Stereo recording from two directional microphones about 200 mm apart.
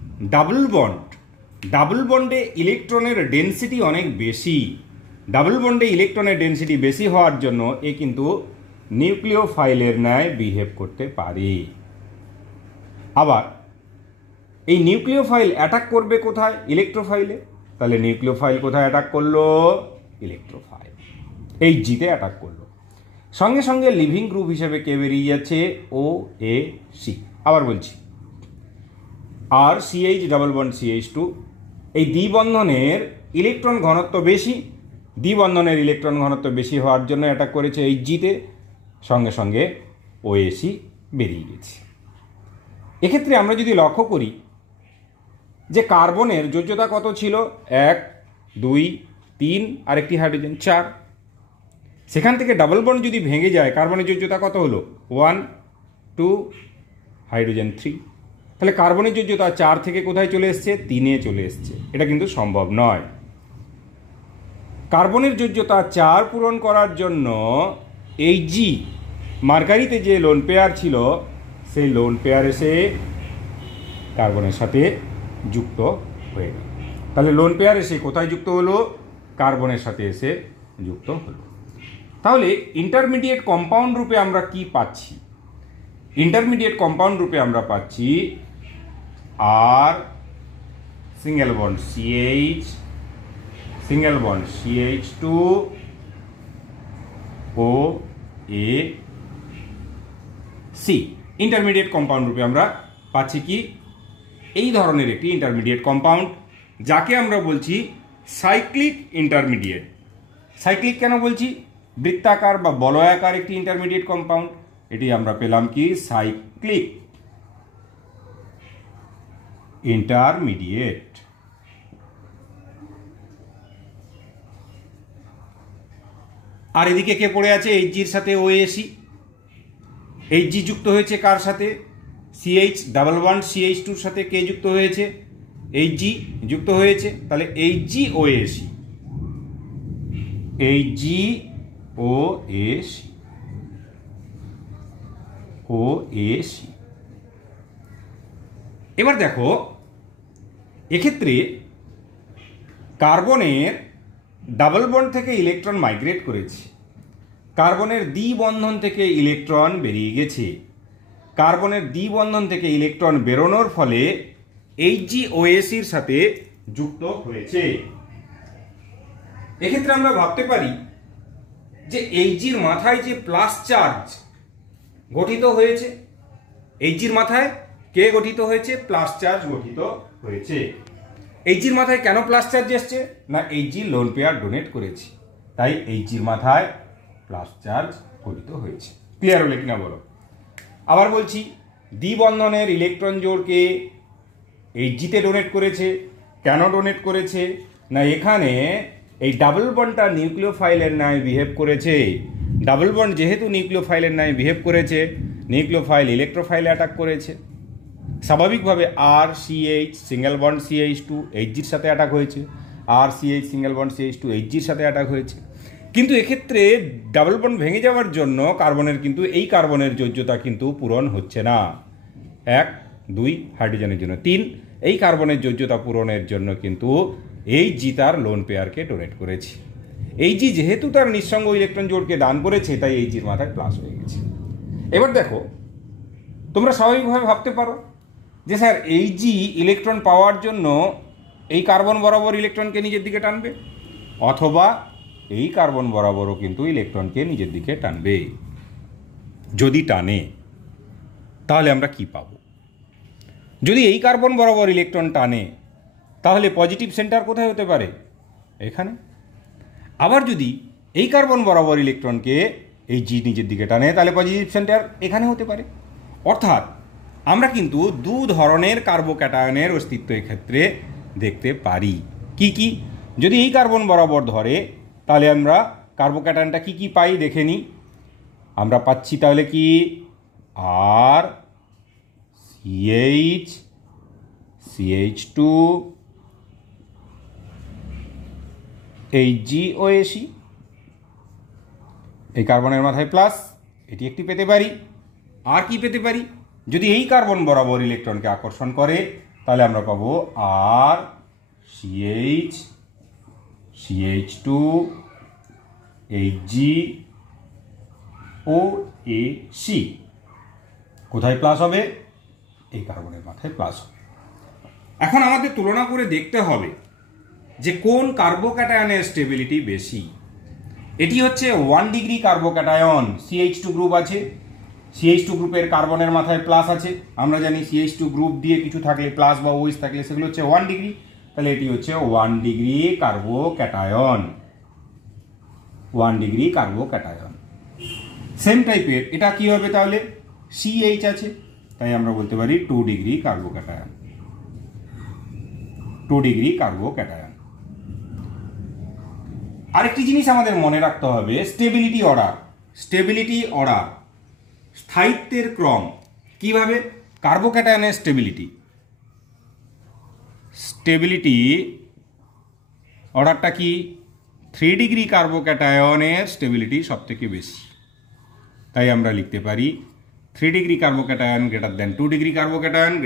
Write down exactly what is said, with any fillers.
Double bond, double বন্ডে ইলেকট্রনের density অনেক বেশি। ডাবল বন্ডে ইলেকট্রনের ডেনসিটি বেশি হওয়ার জন্য এ কিন্তু নিউক্লিওফাইলের ন্যায় বিহেভ করতে পারে। আবার এই নিউক্লিওফাইল অ্যাটাক করবে কোথায়? ইলেকট্রোফাইলে। তাহলে নিউক্লিওফাইল কোথায় অ্যাটাক করলো? ইলেকট্রোফাইল, এই জিতে অ্যাটাক করলো। সঙ্গে সঙ্গে লিভিং গ্রুপ হিসেবে কে বেরিয়ে যাচ্ছে? ও এ সি। আবার বলছি, আর CH double bond CH two, এই দ্বিবন্ধনের ইলেকট্রন ঘনত্ব বেশি, দ্বিবন্ধনের ইলেকট্রন ঘনত্ব বেশি হওয়ার জন্য অ্যাটাক করেছে এই জিতে, সঙ্গে সঙ্গে ওএসি বেরিয়ে গেছে। এক্ষেত্রে আমরা যদি লক্ষ্য করি যে কার্বনের যোজ্যতা কত ছিল? এক, দুই, তিন, আর একটি হাইড্রোজেন চার। সেখান থেকে ডাবল বন্ড যদি ভেঙে যায়, কার্বনের যোজ্যতা কত হলো? One, two, hydrogen three. তাহলে কার্বনের যোজ্যতা চার থেকে কোথায় চলে এসছে? তিনে চলে এসছে। এটা কিন্তু সম্ভব নয়। কার্বনের যোজ্যতা চার পূরণ করার জন্য এই জি মার্কারিতে যে লোন পেয়ার ছিল, সেই লোন পেয়ার এসে কার্বনের সাথে যুক্ত হয়ে গেল। তাহলে লোন পেয়ার এসে কোথায় যুক্ত হলো? কার্বনের সাথে এসে যুক্ত হলো। তাহলে ইন্টারমিডিয়েট কম্পাউন্ড রূপে আমরা কি পাচ্ছি? ইন্টারমিডিয়েট কম্পাউন্ড রূপে আমরা পাচ্ছি আর single bond CH, single bond CH two, O A C. Intermediate compound রূপে আমরা পাচ্ছি কি? এই ধরনের একটি ইন্টারমিডিয়েট কম্পাউন্ড, যাকে আমরা বলছি সাইক্লিক ইন্টারমিডিয়েট। সাইক্লিক কেন বলছি? বৃত্তাকার বা বলয়াকার একটি ইন্টারমিডিয়েট কম্পাউন্ড। এটি আমরা পেলাম কি? Cyclic intermediate. আর এদিকে কে পড়ে আছে? এইচজির সাথে ওএসি। এইচজি যুক্ত হয়েছে কার সাথে? সিএইচ ডাবল বন্ড সিএইচ টুর সাথে কে যুক্ত হয়েছে? এইচজি যুক্ত হয়েছে। তাহলে Hg OAC, Hg OAC, OAC. এবার দেখো, এক্ষেত্রে কার্বনের ডাবল বন্ড থেকে ইলেকট্রন মাইগ্রেট করেছে, কার্বনের দ্বিবন্ধন থেকে ইলেকট্রন বেরিয়ে গেছে। কার্বনের দ্বিবন্ধন থেকে ইলেকট্রন বেরোনোর ফলে এইচজি ওএসির সাথে যুক্ত হয়েছে। এক্ষেত্রে আমরা ভাবতে পারি যে এইচজির মাথায় যে প্লাস চার্জ গঠিত হয়েছে, এইচজির মাথায় কে গঠিত হয়েছে? প্লাস চার্জ গঠিত হয়েছে। এইচজির মাথায় কেন প্লাস চার্জ এসছে? না, এইচজি লোন পেয়ার ডোনেট করেছে, তাই এইচজির মাথায় প্লাস চার্জ গঠিত হয়েছে। ক্লিয়ার হলে কিনা বলো? আবার বলছি, দ্বিবন্ধনের ইলেকট্রন জোড়কে এইচজিতে ডোনেট করেছে, কেন ডোনেট করেছে না এখানে এই ডাবল বন্ডটা নিউক্লিওফাইলের ন্যায় বিহেভ করেছে। ডাবল বন্ড যেহেতু নিউক্লিওফাইলের ন্যায় বিহেভ করেছে, নিউক্লিওফাইল ইলেকট্রোফাইলে অ্যাটাক করেছে, স্বাভাবিকভাবে আর CH single bond CH two এইচজির সাথে অ্যাটাক হয়েছে, আর CH single bond CH two এইচজির সাথে অ্যাটাক হয়েছে। কিন্তু এক্ষেত্রে ডাবল বন্ড ভেঙে যাওয়ার জন্য কার্বনের কিন্তু এই কার্বনের যোজ্যতা কিন্তু পূরণ হচ্ছে না। এক দুই হাইড্রোজেনের জন্য, তিন এই কার্বনের যোজ্যতা পূরণের জন্য কিন্তু এইচজি তার লোন পেয়ারকে ডোনেট করেছে। এইচজি যেহেতু তার নিঃসঙ্গ ইলেকট্রন জোড়কে দান করেছে তাই এইচজির মাথায় প্লাস হয়ে গেছে। এবার দেখো, তোমরা স্বাভাবিকভাবে ভাবতে পারো যে স্যার এইচজি ইলেকট্রন পাওয়ার জন্য এই কার্বন বরাবর ইলেকট্রনকে নিজের দিকে টানবে, অথবা এই কার্বন বরাবরও কিন্তু ইলেকট্রনকে নিজের দিকে টানবে। যদি টানে তাহলে আমরা কি পাবো? যদি এই কার্বন বরাবর ইলেকট্রন টানে তাহলে পজিটিভ সেন্টার কোথায় হতে পারে? এখানে। আবার যদি এই কার্বন বরাবর ইলেকট্রনকে এই জি নিজের দিকে টানে তাহলে পজিটিভ সেন্টার এখানে হতে পারে। অর্থাৎ আমরা কিন্তু দু ধরনের কার্বোক্যাটায়নের অস্তিত্ব এক্ষেত্রে দেখতে পারি। কি কি? যদি এই কার্বন বরাবর ধরে তাহলে আমরা কার্বোক্যাটায়নটা কি কি পাই দেখে নিই। আমরা পাচ্ছি তাহলে কি আর সিএইচ সিএইচ টু এইচজি ও এসি, এই কার্বনের মাথায় প্লাস, এটি একটি পেতে পারি। আর কি পেতে পারি? যদি এই কার্বন বরাবর ইলেকট্রনকে আকর্ষণ করে তাহলে আমরা পাবো আর সিএইচ সিএইচ টু এইচজি ও এসি। কোথায় প্লাস হবে? এই কার্বনের মাথায় প্লাস হবে। এখন আমাদের তুলনা করে দেখতে হবে যে কোন কার্বোক্যাটায়নের স্টেবিলিটি বেশি। এটি হচ্ছে one degree carbocation, CH two group আছে, সিএইচ টু গ্রুপের কার্বনের মাথায় প্লাস আছে। আমরা জানি সিএইচ টু গ্রুপ দিয়ে কিছু থাকলে প্লাস বা ওইস থাকলে সেগুলো হচ্ছে ওয়ান ডিগ্রি, তাহলে এটি হচ্ছে one degree carbocation, one degree carbocation. Same টাইপের এটা কি হবে তাহলে? সিএইচ আছে, তাই আমরা বলতে পারি two degree carbocation, two degree carbocation. আরেকটি জিনিস আমাদের মনে রাখতে হবে, স্টেবিলিটি অর্ডার। স্টেবিলিটি অর্ডার, স্থায়িত্বের ক্রম। কিভাবে? কার্বোক্যাটায়নের স্টেবিলিটি স্টেবিলিটি অর্ডারটা কি? থ্রি ডিগ্রি কার্বোক্যাটায়নের স্টেবিলিটি সব থেকে বেশি, তাই আমরা লিখতে পারি three degree carbocation greater than two degree carbocation.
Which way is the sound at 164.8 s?
50° left (ahead or behind).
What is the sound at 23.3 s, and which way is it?
Speech, 30° left (ahead or behind).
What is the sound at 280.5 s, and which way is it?
A man's voice, 45° left (ahead or behind).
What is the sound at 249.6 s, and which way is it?
A man's voice, 50° left (ahead or behind).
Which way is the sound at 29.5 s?
35° left (ahead or behind).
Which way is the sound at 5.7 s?
40° left (ahead or behind).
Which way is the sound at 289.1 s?
40° left (ahead or behind).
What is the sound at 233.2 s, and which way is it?
Speech, 35° left (ahead or behind).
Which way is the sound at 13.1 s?
35° left (ahead or behind).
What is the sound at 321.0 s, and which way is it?
A man's voice, 50° left (ahead or behind).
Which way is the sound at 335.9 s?
30° left (ahead or behind).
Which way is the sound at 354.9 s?
45° left (ahead or behind).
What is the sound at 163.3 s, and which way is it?
Speech, 35° left (ahead or behind).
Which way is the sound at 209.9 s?
50° left (ahead or behind).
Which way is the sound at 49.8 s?
45° left (ahead or behind).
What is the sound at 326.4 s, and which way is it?
A man's voice, 35° left (ahead or behind).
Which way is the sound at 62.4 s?
35° left (ahead or behind).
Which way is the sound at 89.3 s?
30° left (ahead or behind).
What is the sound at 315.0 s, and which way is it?
Speech, 50° left (ahead or behind).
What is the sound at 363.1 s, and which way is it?
Speech, 50° left (ahead or behind).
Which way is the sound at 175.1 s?
55° left (ahead or behind).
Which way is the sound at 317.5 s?
55° left (ahead or behind).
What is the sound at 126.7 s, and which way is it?
Speech, 45° left (ahead or behind).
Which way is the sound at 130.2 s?
45° left (ahead or behind).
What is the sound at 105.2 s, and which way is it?
Speech, 35° left (ahead or behind).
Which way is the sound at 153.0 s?
45° left (ahead or behind).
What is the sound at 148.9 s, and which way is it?
A man's voice, 40° left (ahead or behind).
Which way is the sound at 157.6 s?
35° left (ahead or behind).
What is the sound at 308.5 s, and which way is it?
Speech, 35° left (ahead or behind).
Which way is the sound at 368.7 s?
50° left (ahead or behind).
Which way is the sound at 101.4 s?
40° left (ahead or behind).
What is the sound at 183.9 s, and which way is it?
Speech, 30° left (ahead or behind).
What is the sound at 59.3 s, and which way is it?
Speech, 40° left (ahead or behind).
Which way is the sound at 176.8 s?
55° left (ahead or behind).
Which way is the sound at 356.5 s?
50° left (ahead or behind).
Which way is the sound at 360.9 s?
55° left (ahead or behind).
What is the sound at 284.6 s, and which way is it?
Speech, 45° left (ahead or behind).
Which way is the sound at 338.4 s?
40° left (ahead or behind).